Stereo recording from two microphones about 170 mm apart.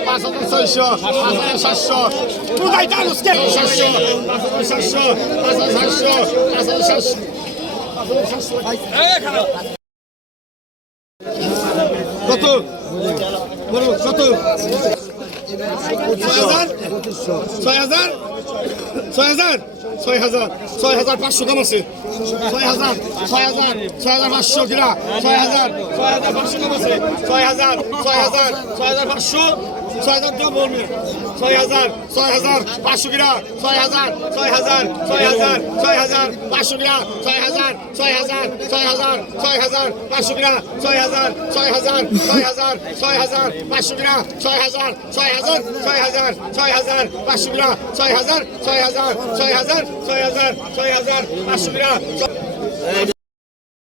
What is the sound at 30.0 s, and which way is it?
A man's voice, 50° right (ahead or behind).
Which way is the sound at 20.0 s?
50° right (ahead or behind).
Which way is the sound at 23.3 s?
45° right (ahead or behind).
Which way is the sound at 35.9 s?
55° right (ahead or behind).